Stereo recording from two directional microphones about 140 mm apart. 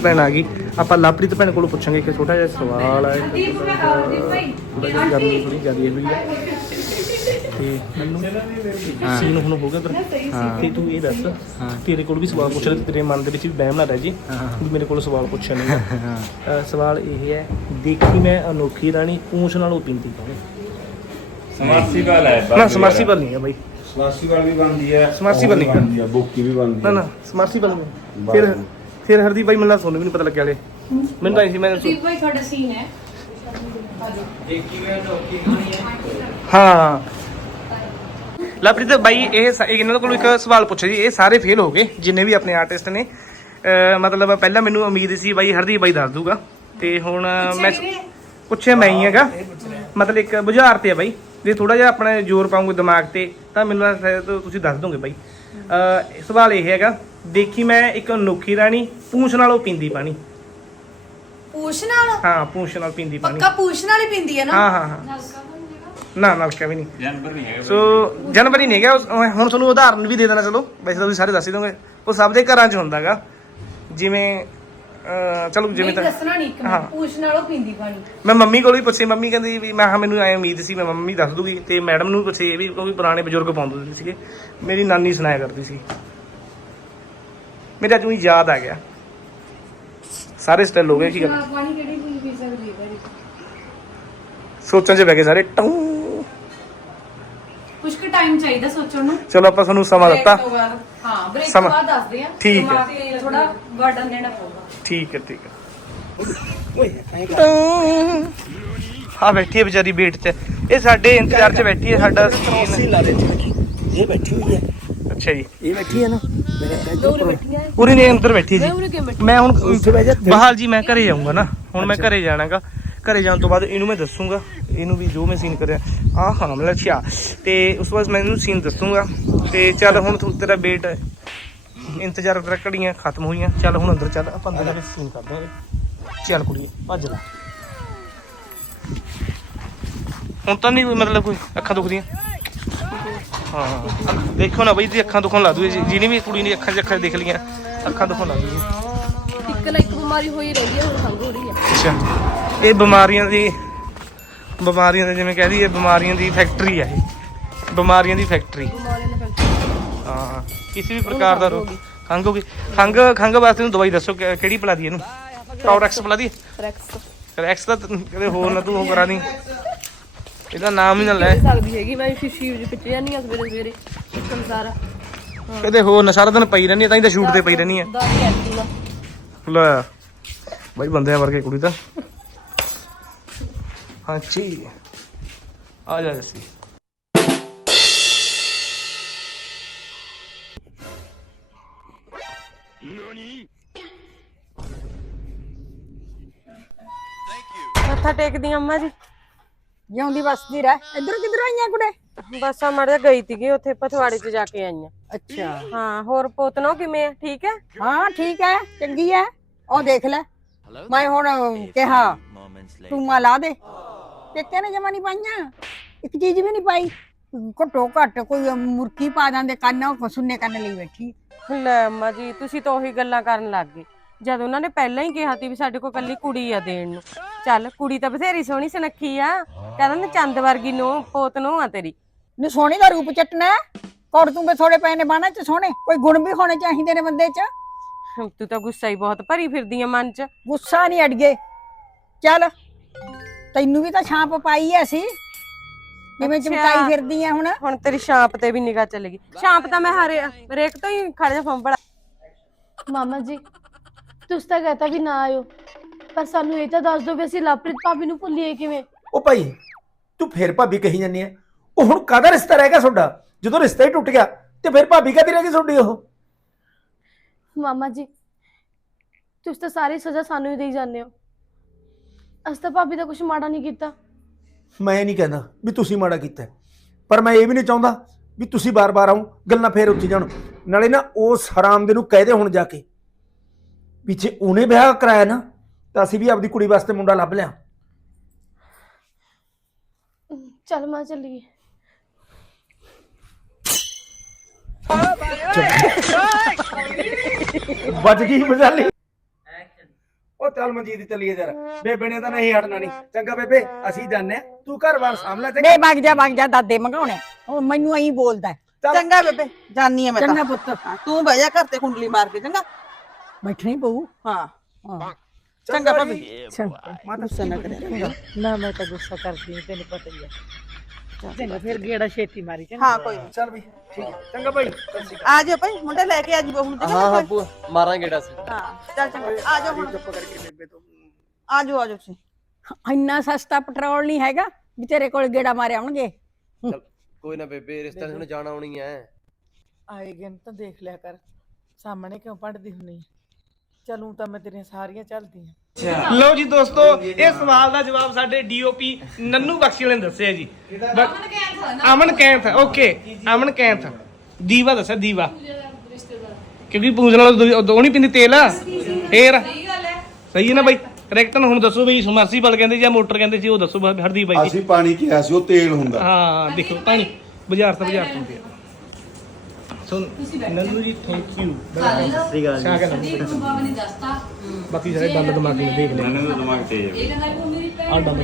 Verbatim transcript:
ਭੈਣ ਆ ਗਈ। ਆਪਾਂ ਲਵਪ੍ਰੀਤ ਭੈਣ ਕੋਲੋਂ ਪੁੱਛਾਂਗੇ ਇੱਕ ਛੋਟਾ ਜਿਹਾ ਸਵਾਲ ਹੈ। ਥੋੜਾ ਜਿਹਾ ਗਰਮੀ ਥੋੜੀ ਜ਼ਿਆਦਾ ਹੋਈ ਹੈ ਤੇ ਮੈਨੂੰ ਸੀਨ ਹੁਣ ਹੋ ਗਿਆ ਪਰ ਤੇ ਤੂੰ ਇਹ ਦੱਸ ਤੇਰੇ ਕੋਲ ਵੀ ਸਵਾਲ ਪੁੱਛ ਰਿਹਾ, ਤੇਰੇ ਮਨ ਦੇ ਵਿੱਚ ਵੀ ਵਹਿਮ ਨਾ ਰਹਿ ਜੇ ਵੀ ਮੇਰੇ ਕੋਲ ਸਵਾਲ ਪੁੱਛਿਆ ਨਹੀਂ। ਸਵਾਲ ਇਹ ਹੈ, ਦੇਖੀ ਮੈਂ ਅਨੋਖੀ ਰਾਣੀ ਪੂੰਛ ਨਾਲੋਂ ਪੀਂਦੀ ਪਾਉਣੀ। ਸਮਰਸੀਬਲ ਹੈ ਨਾ? ਸਮਰਸੀਬਲ ਨਹੀਂ ਹੈ ਬਾਈ, ਸਮਰਸੀਬਲ ਵੀ ਬਣਦੀ ਹੈ, ਸਮਰਸੀਬਲ ਨਹੀਂ ਬਣਦੀ ਹੈ, ਬੋਕੀ ਵੀ ਬਣਦੀ ਹੈ ਨਾ ਨਾ ਸਮਰਸੀਬਲ ਨਹੀਂ। ਫਿਰ ਫਿਰ ਹਰਦੀਪ ਬਾਈ ਮੈਨੂੰ ਤੁਹਾਨੂੰ ਵੀ ਨਹੀਂ ਪਤਾ ਲੱਗਿਆ ਹਲੇ, ਮੈਨੂੰ ਤਾਂ ਸੀ ਮੈਂ ਹਰਦੀਪ ਬਾਈ ਤੁਹਾਡਾ ਸੀਨ ਹੈ ਦੇਖੀ ਮੈਂ ਅਨੋਖੀ ਰਾਣੀ ਹੈ। ਹਾਂ ਲਵਪ੍ਰੀਤ ਬਾਈ ਇਹ ਇਹਨਾਂ ਕੋਲ ਇੱਕ ਸਵਾਲ ਪੁੱਛਿਆ ਜੀ, ਇਹ ਸਾਰੇ ਫੇਲ ਹੋ ਗਏ ਜਿੰਨੇ ਵੀ ਆਪਣੇ ਆਰਟਿਸਟ ਨੇ। ਮਤਲਬ ਪਹਿਲਾਂ ਮੈਨੂੰ ਉਮੀਦ ਸੀ ਬਾਈ ਹਰਦੀਪ ਬਾਈ ਦੱਸ ਦੂਗਾ ਤੇ ਹੁਣ ਮੈਂ ਪੁੱਛਿਆ ਮੈਂ ਹੀ ਹੈਗਾ। ਮਤਲਬ ਇੱਕ ਬੁਝਾਰ ਤੇ ਆ ਬਾਈ, ਜੇ ਥੋੜਾ ਜਿਹਾ ਆਪਣਾ ਜ਼ੋਰ ਪਾਉਂਗੇ ਦਿਮਾਗ ਤੇ ਤਾਂ ਮੈਨੂੰ ਤੁਸੀਂ ਦੱਸ ਦੋਗੇ ਬਾਈ। ਸਵਾਲ ਇਹ ਹੈਗਾ, ਦੇਖੀ ਮੈਂ ਇੱਕ ਅਨੋਖੀ ਰਾਣੀ ਪੂੰਛ ਨਾਲੋਂ ਪੀਂਦੀ ਪਾਣੀ। ਪੂੰਛ ਨਾਲ? ਹਾਂ ਪੂੰਛ ਨਾਲ ਪੀਂਦੀ ਪਾਣੀ। ਪੱਕਾ ਪੂੰਛ ਨਾਲ ਹੀ ਪੀਂਦੀ ਹੈ ਨਾ? ਹਾਂ ਹਾਂ ਹਾਂ ਨਾ ਨਲਕਾ ਵੀ ਨਹੀਂ, ਜਾਨਵਰ ਨਹੀਂ ਹੈਗਾ। ਸੋ ਜਾਨਵਰ ਹੀ ਨਹੀਂ ਹੈਗਾ। ਹੁਣ ਤੁਹਾਨੂੰ ਉਦਾਹਰਨ ਵੀ ਦੇ ਦੇਣਾ, ਚਲੋ ਵੈਸੇ ਤਾਂ ਤੁਸੀਂ ਸਾਰੇ ਦੱਸ ਹੀ ਦੋਗੇ। ਉਹ ਸਭ ਦੇ ਘਰਾਂ 'ਚ ਹੁੰਦਾ ਗਾ, ਜਿਵੇਂ ਚਲੋ ਜਿਵੇਂ ਤਾਂ ਦੱਸਣਾ ਨਹੀਂ ਇੱਕ ਮਿੰਟ। ਪੂੰਛ ਨਾਲੋਂ ਪੀਂਦੀ ਪਾਣੀ ਮੈਂ ਮੰਮੀ ਕੋਲ ਵੀ ਪੁੱਛੀ, ਮੰਮੀ ਕਹਿੰਦੀ ਵੀ ਮੈਂ ਮੈਨੂੰ ਐ ਉਮੀਦ ਸੀ ਮੈਂ ਮੰਮੀ ਦੱਸ ਦੂਗੀ, ਤੇ ਮੈਡਮ ਨੂੰ ਪੁੱਛੇ ਵੀ ਕਿਉਂਕਿ ਪੁਰਾਣੇ ਬਜ਼ੁਰਗ ਪਾਉਂਦੇ ਸੀਗੇ, ਮੇਰੀ ਨਾਨੀ ਸੁਣਾਇਆ ਕਰਦੀ ਸੀ। ਮੇਰੇ ਅੱਜ ਵੀ ਯਾਦ ਆ ਗਿਆ, ਸਾਰੇ ਸਟਿਲ ਹੋ ਗਏ। ਕੀ ਗੱਲ ਸੋਚਣ 'ਚ ਬਹਿ ਗਏ ਸਾਰੇ। ਟੂ ਕੁਝ ਕੁ ਟਾਈਮ ਚਾਹੀਦਾ ਸੋਚਣ ਨੂੰ। ਚਲੋ ਆਪਾਂ ਤੁਹਾਨੂੰ ਸਮਾਂ ਦਿੱਤਾ। ਹਾਂ ਬ੍ਰੇਕ ਤੋਂ ਬਾਅਦ ਦੱਸਦੇ ਆ। ਠੀਕ ਹੈ, ਥੋੜਾ ਬਰਡਨ ਲੈਣਾ ਪਊਗਾ। ਠੀਕ ਹੈ ਠੀਕ ਹੈ। ਹਾਂ ਬੈਠੀ ਹੈ ਵਿਚਾਰੀ ਵੇਟ 'ਚ, ਇਹ ਸਾਡੇ ਇੰਤਜ਼ਾਰ 'ਚ ਬੈਠੀ ਹੈ। ਸਾਡਾ ਇਹ ਬੈਠੀ ਹੋਈ ਹੈ। ਅੱਛਾ ਜੀ ਇਹ ਬੈਠੀ ਹੈ ਨਾ ਪੂਰੀ ਨੇ ਅੰਦਰ ਬੈਠੀ ਜੀ। ਮੈਂ ਹੁਣ ਬਹਾਲ ਜੀ ਮੈਂ ਘਰੇ ਜਾਊਂਗਾ ਨਾ, ਹੁਣ ਮੈਂ ਘਰੇ ਜਾਣਾਗਾ। ਘਰੇ ਜਾਣ ਤੋਂ ਬਾਅਦ ਇਹਨੂੰ ਮੈਂ ਦੱਸੂਗਾ ਇਹਨੂੰ ਵੀ ਜੋ ਮੈਂ ਸੀਨ ਕਰਿਆ ਆਹ ਹਾਂ ਮਤਲਬ ਅੱਛਾ, ਤੇ ਉਸ ਤੋਂ ਬਾਅਦ ਮੈਂ ਇਹਨੂੰ ਸੀਨ ਦੱਸੂਗਾ। ਤੇ ਚੱਲ ਹੁਣ ਤੇਰਾ ਵੇਟ ਇੰਤਜ਼ਾਰ ਤੇਰਾ ਘੜੀਆਂ ਖਤਮ ਹੋਈਆਂ। ਚੱਲ ਹੁਣ ਅੰਦਰ ਚੱਲ, ਆਪਾਂ ਅੰਦਰ ਜਾ ਕੇ ਸੀਨ ਕਰਦੇ ਹਾਂ। ਚੱਲ ਕੁੜੀਏ ਭੱਜ ਲੈ। ਹੁਣ ਤਾਂ ਨਹੀਂ ਮਤਲਬ ਕੋਈ ਅੱਖਾਂ ਦੁਖਦੀਆਂ? ਹਾਂ ਦੇਖੋ ਨਾ ਬਈ ਜੀ ਅੱਖਾਂ ਦੁਖਣ ਲਾ ਦੂ। ਜਿਹਨੇ ਵੀ ਕੁੜੀ ਨੇ ਅੱਖਾਂ 'ਚ ਅੱਖਾਂ ਦੇਖ ਲਈਆਂ ਅੱਖਾਂ ਦੁਖਣ ਲਾ ਦੂ। ਇੱਕ ਨਾ ਇੱਕ ਬਿਮਾਰੀ ਹੋਈ ਰਹੀ ਹੈ, ਹੁਣ ਖੰਘ ਹੋ ਰਹੀ ਹੈ। ਅੱਛਾ ਇਹ ਬਿਮਾਰੀਆਂ ਦੀ ਬਿਮਾਰੀਆਂ ਦਾ ਜਿਵੇਂ ਕਹਿ ਦਈਏ ਬਿਮਾਰੀਆਂ ਦੀ ਫੈਕਟਰੀ ਹੈ ਇਹ, ਬਿਮਾਰੀਆਂ ਦੀ ਫੈਕਟਰੀ। ਹਾਂ ਕਿਸੇ ਵੀ ਪ੍ਰਕਾਰ ਦਾ ਰੋਗ ਖੰਘ ਹੋ ਗਈ। ਖੰਘ ਖੰਘ ਵਾਸਤੇ ਨੂੰ ਦਵਾਈ ਦੱਸੋ ਕਿਹੜੀ ਪਿਲਾ ਦੀ ਇਹਨੂੰ? ਟੌਰੈਕਸ ਪਿਲਾ ਦੀ। ਰੈਕਸ ਦਾ ਕਦੇ ਹੋਰ ਨਾ ਤੂੰ ਉਹ ਕਰਾ ਦੀ, ਇਹਦਾ ਨਾਮ ਹੀ ਨਾ ਲੈ ਸਕਦੀ ਹੈਗੀ। ਮੈਂ ਸ਼ੀਸ਼ੀ ਵਿੱਚ ਪਿੱਛੇ ਜਾਂਦੀ ਹਾਂ ਸਵੇਰੇ ਸਵੇਰੇ ਸਾਰਾ ਕਦੇ ਹੋਰ ਨਾ, ਸਾਰਾ ਦਿਨ ਪਈ ਰਹਿੰਦੀ ਤਾਂ ਹੀ ਤਾਂ ਸ਼ੂਟ ਤੇ ਪਈ ਰਹਿੰਦੀ ਆ। ਲੈ ਬਾਈ ਬੰਦਿਆਂ ਵਰਗੇ ਕੁੜੀ ਤਾਂ। ਹਾਂਜੀ ਆ ਜਾ ਜੱਸੀ। ਮੱਥਾ ਟੇਕਦੀ ਅੰਮਾ ਜੀ। ਜਿਉਂਦੀ ਵਸਦੀ ਰਹਿ। ਇੱਧਰ ਕਿੱਧਰ ਆਈਆਂ ਕੁੜੇ? ਬਸ ਆ ਮੜ ਗਈ ਸੀਗੀ ਉੱਥੇ ਪਥਵਾੜੇ 'ਚ ਜਾ ਕੇ ਆਈਆਂ। ਅੱਛਾ ਹਾਂ, ਹੋਰ ਪੋਤਨੋ ਕਿਵੇਂ ਆ? ਠੀਕ ਹੈ? ਹਾਂ ਠੀਕ ਹੈ, ਚੰਗੀ ਹੈ। ਉਹ ਦੇਖ ਲੈ ਮੈਂ ਹੁਣ ਕਿਹਾ ਟੂਮਾ ਲਾ ਦੇ, ਟਿੱਕੇ ਨੇ ਜਮਾ ਨਹੀਂ ਪਾਈਆਂ, ਇੱਕ ਚੀਜ਼ ਵੀ ਨਹੀਂ ਪਾਈ। ਘੱਟੋ ਘੱਟ ਕੋਈ ਮੁਰਕੀ ਪਾ ਜਾਂਦੇ ਕੰਨ, ਸੁਣਨੇ ਕੰਨ ਲਈ ਬੈਠੀ। ਲੈ ਅੰਮਾ ਜੀ ਤੁਸੀਂ ਤਾਂ ਉਹੀ ਗੱਲਾਂ ਕਰਨ ਲੱਗ ਗਏ ਜਦ ਉਹਨਾਂ ਨੇ ਪਹਿਲਾਂ ਹੀ ਕਿਹਾ ਸੀ ਵੀ ਸਾਡੇ ਕੋਲ ਕੱਲੀ ਕੁੜੀ ਆ ਦੇਣ ਨੂੰ। ਚੱਲ ਕੁੜੀ ਤਾਂ ਬਥੇਰੀ ਸੋਹਣੀ ਸੁਨੱਖੀ ਆ, ਕਹਿੰਦੇ ਚੰਦ ਵਰਗੀ ਨੂੰ ਪੋਤ ਨੂੰ ਆ ਤੇਰੀ। ਨੀ ਸੋਹਣੀ ਦਾ ਰੂਪ ਚੱਟਣਾ, ਕੋੜ ਤੂੰ ਥੋੜੇ ਪਏ ਨੇ ਬਾਣਾ ਚ ਸੋਹਣੇ, ਕੋਈ ਗੁਣ ਵੀ ਹੋਣੇ ਚਾਹੀਦੇ ਨੇ ਬੰਦੇ ਚ। ਤੂੰ ਤਾਂ ਗੁੱਸਾ ਹੀ ਬਹੁਤ ਭਰੀ ਫਿਰਦੀ ਆ ਮਨ ਚ। ਗੁੱਸਾ ਨਹੀਂ ਅੜੀਏ, ਚੱਲ ਤੈਨੂੰ ਵੀ ਤਾਂ ਛਾਂਪ ਪਾਈ ਐ ਅਸੀਂ, ਜਿਵੇਂ ਚਮਕਾਈ ਫਿਰਦੀ ਆ। ਹੁਣ ਹੁਣ ਤੇਰੀ ਛਾਂਪ ਤੇ ਵੀ ਨਿਗਾਹ ਚਲੇਗੀ। ਛਾਂਪ ਤਾਂ ਮੈਂ ਹਰੇ ਹਰੇਕ ਤੋਂ ਹੀ ਖੜ ਜਾ ਫੰਬੜਾ। ਮਾਮਾ ਜੀ ਤੁਸੀਂ ਤਾਂ ਕਹਤਾ ਵੀ ਨਾ ਆਇਓ, ਪਰ ਸਾਨੂੰ ਇਹ ਤਾਂ ਦੱਸ ਦਿਓ ਵੀ ਅਸੀਂ ਲਵਪ੍ਰੀਤ ਭਾਬੀ ਨੂੰ ਭੁੱਲੀਏ ਕਿਵੇਂ। ਉਹ ਭਾਈ ਤੂੰ ਫੇਰ ਭਾਬੀ ਕਹੀ ਜਾਂਦੀ ਆ, ਉਹ ਹੁਣ ਕਾਹਦਾ ਰਿਸ਼ਤਾ ਰਹਿ ਗਿਆ ਤੁਹਾਡਾ? ਜਦੋਂ ਰਿਸ਼ਤਾ ਹੀ ਟੁੱਟ ਗਿਆ ਤੇ ਫਿਰ ਭਾਬੀ ਕਾਹਦੀ ਰਹਿ ਗਈ ਤੁਹਾਡੀ? ਉਹ ਮਾਮਾ ਜੀ ਤੁਸੀਂ ਤਾਂ ਸਾਰੀ ਸਜ਼ਾ ਸਾਨੂੰ ਹੀ ਦੇਈ ਜਾਂਦੇ ਹੋ, ਅਸੀਂ ਤਾਂ ਭਾਬੀ ਦਾ ਕੁਝ ਮਾੜਾ ਨਹੀਂ ਕੀਤਾ। ਮੈਂ ਨਹੀਂ ਕਹਿੰਦਾ ਵੀ ਤੁਸੀਂ ਮਾੜਾ ਕੀਤਾ, ਪਰ ਮੈਂ ਇਹ ਵੀ ਨਹੀਂ ਚਾਹੁੰਦਾ ਵੀ ਤੁਸੀਂ ਬਾਰ-ਬਾਰ ਆਉਂ ਗੱਲਾਂ ਫੇਰ ਉੱਥੇ ਜਾਣ। ਨਾਲੇ ਨਾ ਉਸ ਹਰਾਮ ਦੇ ਨੂੰ ਕਹਿ ਦੇ ਹੁਣ ਜਾ ਕੇ ਪਿੱਛੇ ਉਹਨੇ ਵਿਆਹ ਕਰਾਇਆ ਨਾ ਤਾਂ ਅਸੀਂ ਵੀ ਆਪਦੀ ਕੁੜੀ ਵਾਸਤੇ ਮੁੰਡਾ ਲੱਭ ਲਿਆ। ਚੱਲ ਮਾਂ ਚੱਲੀਏ। ਬਚ ਗਈ ਬਜਾਲੀ। ਉਹ ਚੱਲ ਮਨਜੀਤ ਚੱਲੀਏ ਜਰਾ, ਬੇਬੇ ਨੇ ਤਾਂ ਨਹੀਂ ਹਟਣਾ। ਨਹੀਂ ਚੰਗਾ ਬੇਬੇ ਅਸੀਂ ਜਾਣੇ ਆ, ਤੂੰ ਘਰ ਬਾਰ ਸਾਂਭ ਲੈ। ਨਹੀਂ ਵਗ ਜਾ ਵਗ ਜਾ, ਦਾਦੇ ਮੰਗਾਉਣੇ ਉਹ ਮੈਨੂੰ ਐਂ ਬੋਲਦਾ। ਚੰਗਾ ਬੇਬੇ ਜਾਨੀ ਆ ਮੈਂ। ਚੰਗਾ ਪੁੱਤ ਤੂੰ ਬਹਿ ਜਾ ਘਰ ਤੇ ਕੁੰਡਲੀ ਮਾਰ ਕੇ। ਚੰਗਾ ਬੈਠਣੀ ਪਊ। ਹਾਂ ਹਾਂ ਚੰਗਾ ਭਾਬੀ। ਮਾਤਾ ਗੁੱਸਾ ਨਾ ਕਰੇ। ਨਾ ਮੈਂ ਤਾਂ ਗੁੱਸਾ ਕਰਦੀ ਹਾਂ, ਤੈਨੂੰ ਪਤਾ ਹੀ ਆ। ਚੰਗਾ ਫਿਰ ਗੇੜਾ ਛੇਤੀ ਮਾਰੀ। ਚੰਗਾ ਹਾਂ ਕੋਈ ਚੱਲ ਬਈ ਠੀਕ ਹੈ। ਚੰਗਾ ਭਾਈ ਆ ਜਾਓ ਭਾਈ, ਮੁੰਡੇ ਲੈ ਕੇ ਆ ਜੀ ਬਹੂ ਨੂੰ। ਹਾਂ ਹਾਂ ਮਾਰਾਂ ਗੇੜਾ ਸੀ। ਹਾਂ ਚੱਲ ਚੰਗਾ ਆ ਜਾਓ ਹੁਣ। ਚੁੱਪ ਕਰਕੇ ਬੇਬੇ ਤੋਂ ਆ ਜਾਓ ਆ ਜਾਓ ਤੁਸੀਂ। ਇੰਨਾ ਸਸਤਾ ਪੈਟਰੋਲ ਨਹੀਂ ਹੈਗਾ ਵੀ ਤੇਰੇ ਕੋਲ ਗੇੜਾ ਮਾਰੇ ਆਉਣਗੇ। ਕੋਈ ਨਾ ਬੇਬੇ ਰਿਸ਼ਤਾ ਹੁਣ ਜਾਣਾ ਆਉਣੀ ਐ। ਆਏ ਗਏ ਤਾਂ ਦੇਖ ਲਿਆ ਕਰ, ਸਾਹਮਣੇ ਕਿਉਂ ਪੜਦੀ ਹੁੰਨੀ। ਚਲੂ ਤਾਂ ਮੈਂ ਤੇਰੀਆਂ ਸਾਰੀਆਂ ਚੱਲਦੀਆਂ। ਲਓ ਜੀ ਦੋਸਤੋ, ਇਹ ਸਵਾਲ ਦਾ ਜਵਾਬ ਸਾਡੇ ਡੀਓਪੀ ਨੰਨੂ ਬਖਸ਼ੀ ਨੇ ਦੱਸਿਆ ਜੀ। ਅਮਨ ਕੈਂਥ। ਓਕੇ ਅਮਨ ਕੈਂਥ ਦੀਵਾ ਦੱਸਿਆ। ਦੀਵਾ ਕਿਉਂਕਿ ਪੂਜਣ ਨਾਲ ਉਹ ਨਹੀਂ ਪਿੰਦੀ ਤੇਲ ਫੇਰ ਸਹੀ ਹੈ ਨਾ ਬਾਈ। ਕਰੈਕਟਨ ਹੁਣ ਦੱਸੋ ਬਈ, ਸਮਰਸੀਬਲ ਕਹਿੰਦੇ ਜਾਂ ਮੋਟਰ ਕਹਿੰਦੇ ਸੀ, ਉਹ ਦੱਸੋ ਹਰਦੀਪ ਬਾਈ। ਅਸੀਂ ਪਾਣੀ ਕਿਹਾ ਸੀ, ਉਹ ਤੇਲ ਹੁੰਦਾ। ਹਾਂ ਦੇਖੋ ਪਾਣੀ ਬਾਜ਼ਾਰ ਤੋਂ ਬਾਜ਼ਾਰ ਤੋਂ ਪਿਆ। ਸੋ ਨੰਨੂ ਜੀ ਥੈਂਕ ਯੂ। ਸਹੀ ਗੱਲ ਹੈ। ਬਾਕੀ ਸਾਰੇ ਦੰਦ ਦਿਮਾਗ ਨੂੰ ਦੇਖ ਲੈ। ਨੰਨੂ ਦਾ ਦਿਮਾਗ ਤੇਜ਼ ਹੈ। ਆ ਦੰਦ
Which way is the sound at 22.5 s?
Centre (ahead or behind).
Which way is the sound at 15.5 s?
5° right (ahead or behind).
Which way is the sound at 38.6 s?
10° left (ahead or behind).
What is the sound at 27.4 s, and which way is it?
A man's voice, 30° right (ahead or behind).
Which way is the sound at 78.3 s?
15° left (ahead or behind).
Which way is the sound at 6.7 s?
25° left (ahead or behind).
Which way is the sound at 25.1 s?
10° right (ahead or behind).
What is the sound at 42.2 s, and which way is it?
A man's voice, 20° left (ahead or behind).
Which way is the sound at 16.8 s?
30° left (ahead or behind).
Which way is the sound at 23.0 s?
10° right (ahead or behind).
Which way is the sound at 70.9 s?
20° left (ahead or behind).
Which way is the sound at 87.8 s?
15° left (ahead or behind).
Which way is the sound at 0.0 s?
20° left (ahead or behind).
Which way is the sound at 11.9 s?
40° left (ahead or behind).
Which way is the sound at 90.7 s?
15° left (ahead or behind).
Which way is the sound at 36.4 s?
5° left (ahead or behind).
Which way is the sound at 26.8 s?
15° right (ahead or behind).